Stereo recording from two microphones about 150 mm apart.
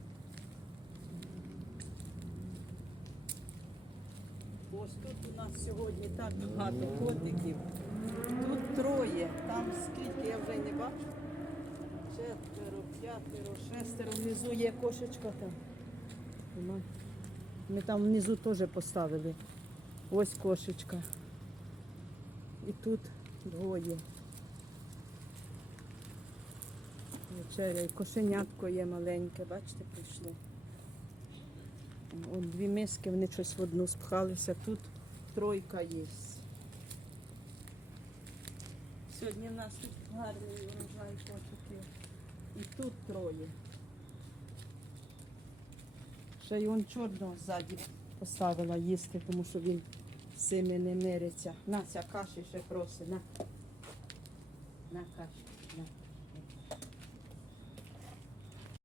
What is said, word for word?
Ось тут у нас сьогодні так багато котиків. Тут троє, там скільки я вже не бачу. Четверо, п'ятеро, шестеро, внизу є кошечка там. Ми там внизу теж поставили. Ось кошечка. І тут двоє. Вечеря, і кошенятко є маленьке, бачите, прийшло. От дві миски, вони щось в одну спхалися. Тут тройка є. Сьогодні в нас тут гарний урожай котиків. І тут троє. Ще й он чорного ззаді поставила їсти, тому що він з цими не мириться. На, ця каші ще просить, на. На каші, на.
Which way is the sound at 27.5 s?
25° right (ahead or behind).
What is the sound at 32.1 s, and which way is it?
Speech, 5° right (ahead or behind).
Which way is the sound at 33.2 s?
20° left (ahead or behind).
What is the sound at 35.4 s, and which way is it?
Speech, 15° right (ahead or behind).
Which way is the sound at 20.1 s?
5° left (ahead or behind).